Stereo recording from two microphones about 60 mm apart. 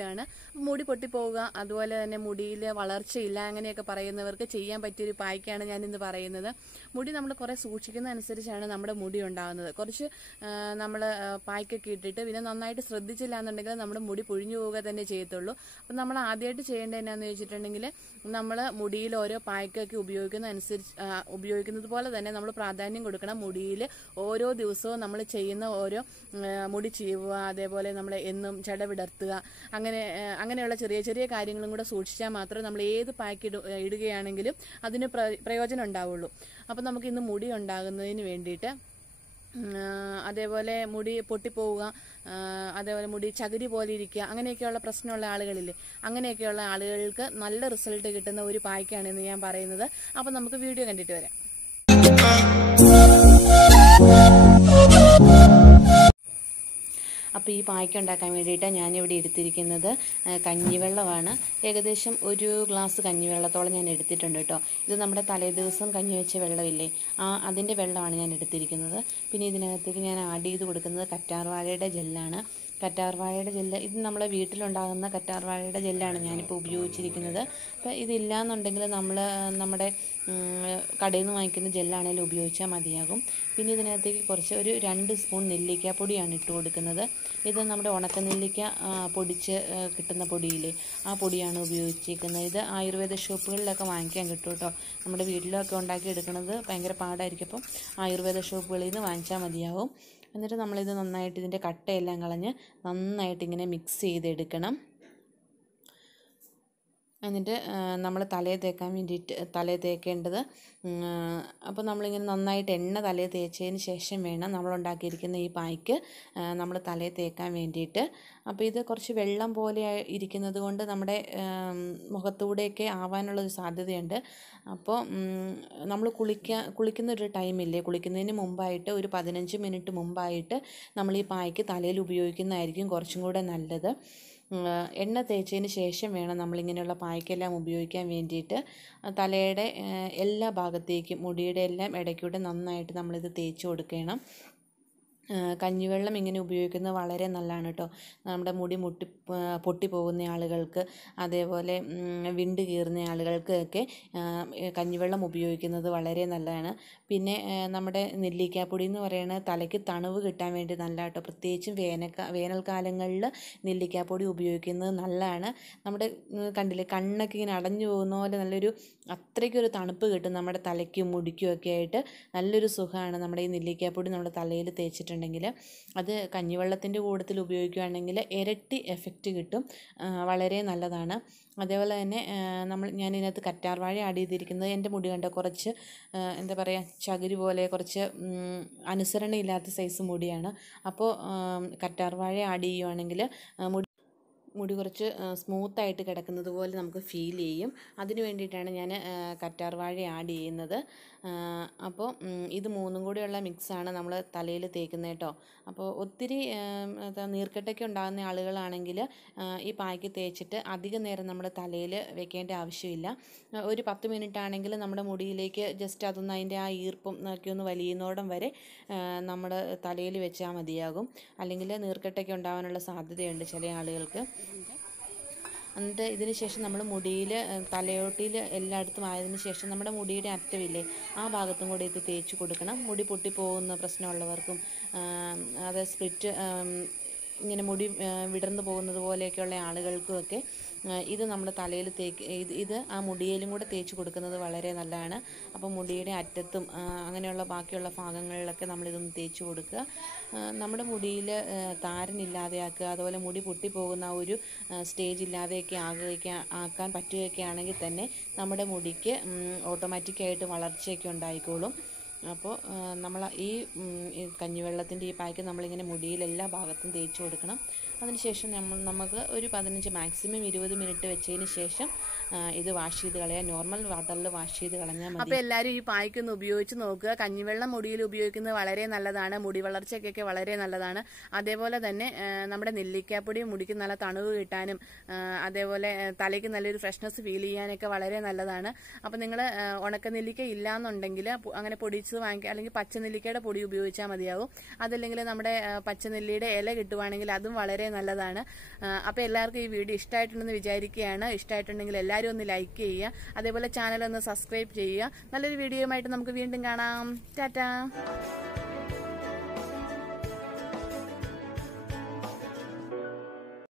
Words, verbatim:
ആണ്. മുടി പൊട്ടിപ്പോവുക, അതുപോലെ തന്നെ മുടിയിൽ വളർച്ചയില്ല, അങ്ങനെയൊക്കെ പറയുന്നവർക്ക് ചെയ്യാൻ പറ്റിയൊരു പായ്ക്കാണ് ഞാൻ ഇന്ന് പറയുന്നത്. മുടി നമ്മൾ കുറെ സൂക്ഷിക്കുന്ന അനുസരിച്ചാണ് നമ്മുടെ മുടി ഉണ്ടാകുന്നത്. കുറച്ച് നമ്മൾ പായ്ക്കൊക്കെ ഇട്ടിട്ട് പിന്നെ നന്നായിട്ട് ശ്രദ്ധിച്ചില്ല എന്നുണ്ടെങ്കിൽ നമ്മുടെ മുടി പൊഴിഞ്ഞു പോവുക തന്നെ ചെയ്യത്തുള്ളൂ. അപ്പം നമ്മൾ ആദ്യമായിട്ട് ചെയ്യേണ്ടത് എന്നാന്ന് ചോദിച്ചിട്ടുണ്ടെങ്കിൽ നമ്മൾ മുടിയിൽ ഓരോ പായ്ക്കൊക്കെ ഉപയോഗിക്കുന്ന അനുസരിച്ച് ഉപയോഗിക്കുന്നത് പോലെ തന്നെ നമ്മൾ പ്രാധാന്യം കൊടുക്കണം. മുടിയിൽ ഓരോ ദിവസവും നമ്മൾ ചെയ്യുന്ന ഓരോ മുടി ചീവുക, അതേപോലെ നമ്മൾ എന്നും ജട വിടർത്തുക, അങ്ങനെ അങ്ങനെയുള്ള ചെറിയ ചെറിയ കാര്യങ്ങളും കൂടെ സൂക്ഷിച്ചാൽ മാത്രമേ നമ്മൾ ഏത് പായ്ക്ക് ഇടുകയാണെങ്കിലും അതിന് പ്രയോജനം ഉണ്ടാവുള്ളൂ. അപ്പം നമുക്ക് ഇന്ന് മുടി ഉണ്ടാകുന്നതിന് വേണ്ടിയിട്ട്, അതേപോലെ മുടി പൊട്ടിപ്പോവുക, അതേപോലെ മുടി ചകിരി പോലെ ഇരിക്കുക, അങ്ങനെയൊക്കെയുള്ള പ്രശ്നമുള്ള ആളുകളില്ലേ, അങ്ങനെയൊക്കെയുള്ള ആളുകൾക്ക് നല്ല റിസൾട്ട് കിട്ടുന്ന ഒരു പായ്ക്കാണ് ഇന്ന് ഞാൻ പറയുന്നത്. അപ്പം നമുക്ക് വീഡിയോ കണ്ടിട്ട് വരാം. അപ്പോൾ ഈ പായ്ക്ക് ഉണ്ടാക്കാൻ വേണ്ടിയിട്ട് ഞാനിവിടെ എടുത്തിരിക്കുന്നത് കഞ്ഞിവെള്ളമാണ്. ഏകദേശം ഒരു ഗ്ലാസ് കഞ്ഞിവെള്ളത്തോളം ഞാൻ എടുത്തിട്ടുണ്ട് കേട്ടോ. ഇത് നമ്മുടെ തലേ ദിവസം കഞ്ഞി വെച്ച വെള്ളമില്ലേ, ആ അതിൻ്റെ വെള്ളമാണ് ഞാൻ എടുത്തിരിക്കുന്നത്. പിന്നെ ഇതിനകത്തേക്ക് ഞാൻ ആഡ് ചെയ്ത് കൊടുക്കുന്നത് കറ്റാർവാഴയുടെ ജെല്ലാണ്. കറ്റാർവാഴയുടെ ജെല്ല് ഇത് നമ്മളെ വീട്ടിലുണ്ടാകുന്ന കറ്റാർവാഴയുടെ ജെല്ലാണ് ഞാനിപ്പോൾ ഉപയോഗിച്ചിരിക്കുന്നത്. അപ്പോൾ ഇതില്ലാന്നുണ്ടെങ്കിൽ നമ്മൾ നമ്മുടെ കടയിൽ നിന്ന് വാങ്ങിക്കുന്ന ജെല്ലാണെങ്കിലും ഉപയോഗിച്ചാൽ മതിയാകും. പിന്നെ ഇതിനകത്തേക്ക് കുറച്ച് ഒരു രണ്ട് സ്പൂൺ നെല്ലിക്ക പൊടിയാണ് ഇട്ട് കൊടുക്കുന്നത്. ഇത് നമ്മുടെ ഉണക്ക നെല്ലിക്ക പൊടിച്ച് കിട്ടുന്ന പൊടിയില്ലേ, ആ പൊടിയാണ് ഉപയോഗിച്ചിരിക്കുന്നത്. ഇത് ആയുർവേദ ഷോപ്പുകളിലൊക്കെ വാങ്ങിക്കാൻ കിട്ടും കേട്ടോ. നമ്മുടെ വീട്ടിലൊക്കെ ഉണ്ടാക്കി എടുക്കുന്നത് ഭയങ്കര പാടായിരിക്കും. അപ്പം ആയുർവേദ ഷോപ്പുകളിൽ നിന്ന് വാങ്ങിച്ചാൽ മതിയാവും. എന്നിട്ട് നമ്മളിത് നന്നായിട്ട് ഇതിൻ്റെ കട്ടയെല്ലാം കളഞ്ഞ് നന്നായിട്ട് ഇങ്ങനെ മിക്സ് ചെയ്തെടുക്കണം. എന്നിട്ട് നമ്മൾ തലയിൽ തേക്കാൻ വേണ്ടിയിട്ട് തലയിൽ തേക്കേണ്ടത്, അപ്പോൾ നമ്മളിങ്ങനെ നന്നായിട്ട് എണ്ണ തലയിൽ തേച്ചതിന് ശേഷം വേണം നമ്മളുണ്ടാക്കിയിരിക്കുന്ന ഈ പായ്ക്ക് നമ്മൾ തലയിൽ തേക്കാൻ വേണ്ടിയിട്ട്. അപ്പോൾ ഇത് കുറച്ച് വെള്ളം പോലെ ഇരിക്കുന്നത് കൊണ്ട് നമ്മുടെ മുഖത്തൂടെയൊക്കെ ആവാനുള്ളൊരു സാധ്യതയുണ്ട്. അപ്പോൾ നമ്മൾ കുളിക്കാൻ കുളിക്കുന്നൊരു ടൈമില്ലേ, കുളിക്കുന്നതിന് മുമ്പായിട്ട് ഒരു പതിനഞ്ച് മിനിറ്റ് മുമ്പായിട്ട് നമ്മൾ ഈ പായ്ക്ക് തലയിൽ ഉപയോഗിക്കുന്നതായിരിക്കും കുറച്ചും കൂടെ നല്ലത്. എണ്ണ തേച്ചതിന് ശേഷം വേണം നമ്മളിങ്ങനെയുള്ള പായ്ക്കെല്ലാം ഉപയോഗിക്കാൻ വേണ്ടിയിട്ട്. തലയുടെ എല്ലാ ഭാഗത്തേക്കും മുടിയുടെ എല്ലാം ഇടയ്ക്കൂടെ നന്നായിട്ട് നമ്മളിത് തേച്ച് കൊടുക്കണം. കഞ്ഞിവെള്ളം ഇങ്ങനെ ഉപയോഗിക്കുന്നത് വളരെ നല്ലതാണ് കേട്ടോ. നമ്മുടെ മുടി മുട്ടി പൊട്ടിപ്പോകുന്ന ആളുകൾക്ക്, അതേപോലെ വിണ്ട് കീറുന്ന ആളുകൾക്കൊക്കെ കഞ്ഞിവെള്ളം ഉപയോഗിക്കുന്നത് വളരെ നല്ലതാണ്. പിന്നെ നമ്മുടെ നെല്ലിക്കാപ്പൊടി എന്ന് പറയുന്നത് തലയ്ക്ക് തണുവ് കിട്ടാൻ വേണ്ടി നല്ല കേട്ടോ. പ്രത്യേകിച്ചും വേനൽക്കാ വേനൽക്കാലങ്ങളിൽ നെല്ലിക്കാപ്പൊടി ഉപയോഗിക്കുന്നത് നല്ലതാണ്. നമ്മുടെ കണ്ടില്ലേ, കണ്ണൊക്കെ ഇങ്ങനെ അടഞ്ഞു പോകുന്ന പോലെ നല്ലൊരു അത്രയ്ക്കൊരു തണുപ്പ് കിട്ടും നമ്മുടെ തലയ്ക്കും മുടിക്കും ഒക്കെ ആയിട്ട്. നല്ലൊരു സുഖമാണ് നമ്മുടെ ഈ നെല്ലിക്കാപ്പൊടി നമ്മുടെ തലയിൽ തേച്ചിട്ടുണ്ടെങ്കിൽ. അത് കഞ്ഞിവെള്ളത്തിൻ്റെ കൂട്ടത്തിൽ ഉപയോഗിക്കുകയാണെങ്കിൽ ഇരട്ടി എഫക്റ്റ് കിട്ടും, വളരെ നല്ലതാണ്. അതേപോലെ തന്നെ നമ്മൾ ഞാൻ ഇതിനകത്ത് കറ്റാർവാഴ ആഡ് ചെയ്തിരിക്കുന്നത് എൻ്റെ മുടി കണ്ട കുറച്ച് എന്താ പറയുക ചകിരി പോലെ കുറച്ച് അനുസരണയില്ലാത്ത സൈസ് മുടിയാണ്. അപ്പോൾ കറ്റാർവാഴ ആഡ് ചെയ്യുവാണെങ്കിൽ മുടി മുടി കുറച്ച് സ്മൂത്തായിട്ട് കിടക്കുന്നത് പോലെ നമുക്ക് ഫീൽ ചെയ്യും. അതിന് വേണ്ടിയിട്ടാണ് ഞാൻ കറ്റാർവാഴ ആഡ് ചെയ്യുന്നത്. അപ്പോൾ ഇത് മൂന്നും കൂടിയുള്ള മിക്സാണ് നമ്മൾ തലയിൽ തേക്കുന്നത് കേട്ടോ. അപ്പോൾ ഒത്തിരി നീർക്കെട്ടൊക്കെ ഉണ്ടാകുന്ന ആളുകളാണെങ്കിൽ ഈ പായ്ക്ക് തേച്ചിട്ട് അധികം നേരം നമ്മുടെ തലയിൽ വെക്കേണ്ട ആവശ്യമില്ല. ഒരു പത്ത് മിനിറ്റ് ആണെങ്കിൽ നമ്മുടെ മുടിയിലേക്ക് ജസ്റ്റ് അതൊന്ന് അതിൻ്റെ ആ ഈർപ്പം ഒക്കെ ഒന്ന് വലിയുന്നോടം വരെ നമ്മുടെ തലയിൽ വെച്ചാൽ മതിയാകും. അല്ലെങ്കിൽ നീർക്കെട്ടൊക്കെ ഉണ്ടാകാനുള്ള സാധ്യതയുണ്ട് ചില ആളുകൾക്ക്. എന്നിട്ട് ഇതിന് ശേഷം നമ്മൾ മുടിയിൽ തലയോട്ടിയിൽ എല്ലായിടത്തും ആയതിനു ശേഷം നമ്മുടെ മുടിയുടെ അറ്റമില്ലേ ആ ഭാഗത്തും കൂടി ഇത് തേച്ച് കൊടുക്കണം. മുടി പൊട്ടിപ്പോകുന്ന പ്രശ്നമുള്ളവർക്കും അത് സ്പ്ലിറ്റ് ഇങ്ങനെ മുടി വിടർന്നു പോകുന്നത് പോലെയൊക്കെയുള്ള ആളുകൾക്കുമൊക്കെ ഇത് നമ്മൾ തലയിൽ തേക്ക് ഇത് ഇത് ആ മുടിയിലും കൂടെ തേച്ച് കൊടുക്കുന്നത് വളരെ നല്ലതാണ്. അപ്പോൾ മുടിയുടെ അറ്റത്തും അങ്ങനെയുള്ള ബാക്കിയുള്ള ഭാഗങ്ങളിലൊക്കെ നമ്മളിതൊന്ന് തേച്ച് കൊടുക്കുക. നമ്മുടെ മുടിയിൽ താരനില്ലാതെയാക്കുക, അതുപോലെ മുടി പൊട്ടിപ്പോകുന്ന ആ ഒരു സ്റ്റേജ് ഇല്ലാതെയൊക്കെ ആകുക ആക്കാൻ പറ്റുകയൊക്കെ ആണെങ്കിൽ തന്നെ നമ്മുടെ മുടിക്ക് ഓട്ടോമാറ്റിക്കായിട്ട് വളർച്ചയൊക്കെ ഉണ്ടായിക്കോളും. അപ്പോൾ നമ്മൾ ഈ കഞ്ഞിവെള്ളത്തിൻ്റെ ഈ പായ്ക്ക് നമ്മളിങ്ങനെ മുടിയിൽ എല്ലാ ഭാഗത്തും തേച്ച് കൊടുക്കണം. അതിനുശേഷം നമ്മൾ നമുക്ക് ഒരു പതിനഞ്ച് മാക്സിമം ഇരുപത് മിനിറ്റ് വെച്ചതിന് ശേഷം ഇത് വാഷ് ചെയ്ത് കളയാം. നോർമൽ വാട്ടറിൽ വാഷ് ചെയ്ത് കളഞ്ഞാൽ മതി. അപ്പോൾ എല്ലാവരും ഈ പായ്ക്ക് ഒന്ന് ഉപയോഗിച്ച് നോക്കുക. കഞ്ഞിവെള്ളം മുടിയിൽ ഉപയോഗിക്കുന്നത് വളരെ നല്ലതാണ്, മുടി വളർച്ചയ്ക്കൊക്കെ വളരെ നല്ലതാണ്. അതേപോലെ തന്നെ നമ്മുടെ നെല്ലിക്കാപ്പൊടി മുടിക്ക് നല്ല തണുവ് കിട്ടാനും അതേപോലെ തലയ്ക്ക് നല്ലൊരു ഫ്രഷ്നെസ് ഫീൽ ചെയ്യാനൊക്കെ വളരെ നല്ലതാണ്. അപ്പോൾ നിങ്ങൾ ഉണക്ക നെല്ലിക്ക ഇല്ലാന്നുണ്ടെങ്കിൽ അങ്ങനെ പൊടിച്ച് വാങ്ങിക്കുക, അല്ലെങ്കിൽ പച്ചനെല്ലിക്കയുടെ പൊടി ഉപയോഗിച്ചാൽ മതിയാകും. അതല്ലെങ്കിൽ നമ്മുടെ പച്ചനെല്ലിയുടെ ഇല കിട്ടുവാണെങ്കിൽ അതും വളരെ നല്ലതാണ്. അപ്പോൾ എല്ലാവർക്കും ഈ വീഡിയോ ഇഷ്ടമായിട്ടുണ്ടെന്ന് വിചാരിക്കുകയാണ്. ഇഷ്ടമായിട്ടുണ്ടെങ്കിൽ എല്ലാവരും ഒന്ന് ലൈക്ക് ചെയ്യുക, അതേപോലെ ചാനൽ ഒന്ന് സബ്സ്ക്രൈബ് ചെയ്യുക. നല്ലൊരു വീഡിയോയുമായിട്ട് നമുക്ക് വീണ്ടും കാണാം. ടാറ്റാ.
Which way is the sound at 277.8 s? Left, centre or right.
Right.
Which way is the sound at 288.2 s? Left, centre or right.
Centre.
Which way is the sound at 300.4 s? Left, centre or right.
Right.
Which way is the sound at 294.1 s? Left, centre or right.
Right.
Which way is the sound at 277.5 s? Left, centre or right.
Centre.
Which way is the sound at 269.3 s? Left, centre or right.
Centre.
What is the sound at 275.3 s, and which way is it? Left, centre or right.
Speech, right.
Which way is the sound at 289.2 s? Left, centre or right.
Right.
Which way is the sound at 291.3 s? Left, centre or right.
Right.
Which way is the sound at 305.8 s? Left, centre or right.
Right.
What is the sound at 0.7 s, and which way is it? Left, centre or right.
A woman's voice, right.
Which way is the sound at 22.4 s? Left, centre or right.
Right.